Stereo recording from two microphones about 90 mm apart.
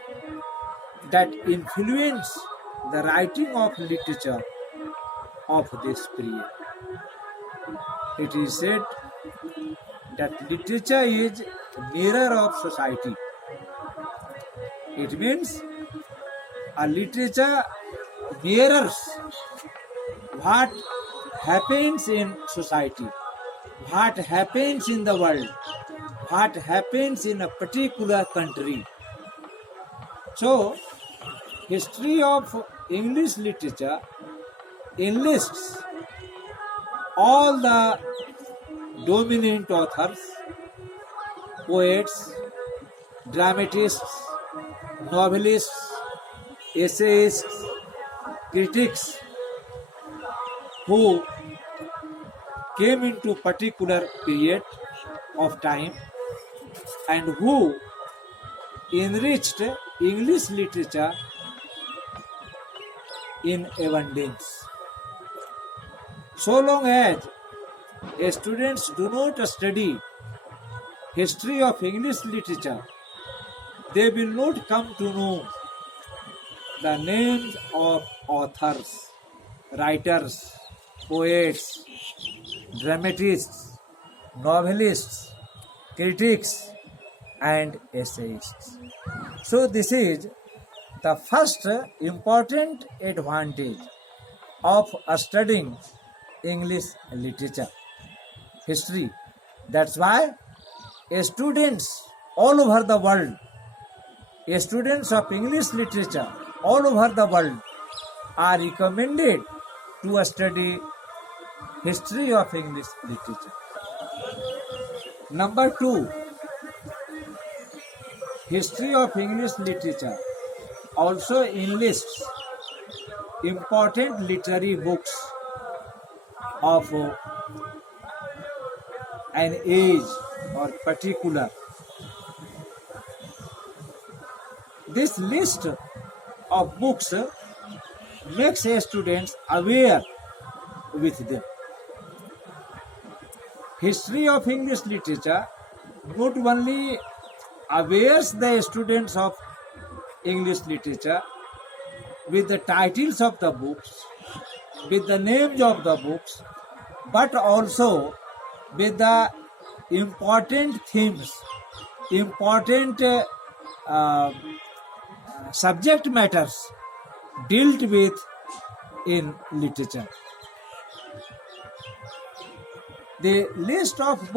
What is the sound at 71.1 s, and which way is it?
Speech, 45° right (ahead or behind).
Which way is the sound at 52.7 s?
45° right (ahead or behind).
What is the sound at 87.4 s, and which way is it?
Speech, 30° right (ahead or behind).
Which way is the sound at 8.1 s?
45° right (ahead or behind).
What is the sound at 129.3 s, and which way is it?
Speech, 40° right (ahead or behind).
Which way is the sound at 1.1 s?
45° right (ahead or behind).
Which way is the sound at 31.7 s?
55° right (ahead or behind).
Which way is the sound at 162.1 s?
45° right (ahead or behind).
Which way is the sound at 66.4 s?
45° right (ahead or behind).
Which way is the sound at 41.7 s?
50° right (ahead or behind).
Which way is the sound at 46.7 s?
40° right (ahead or behind).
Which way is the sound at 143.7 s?
45° right (ahead or behind).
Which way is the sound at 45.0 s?
50° right (ahead or behind).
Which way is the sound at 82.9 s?
30° right (ahead or behind).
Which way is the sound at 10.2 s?
40° right (ahead or behind).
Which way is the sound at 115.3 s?
45° right (ahead or behind).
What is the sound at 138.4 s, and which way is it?
A man's voice, 45° right (ahead or behind).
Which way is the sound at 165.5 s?
50° right (ahead or behind).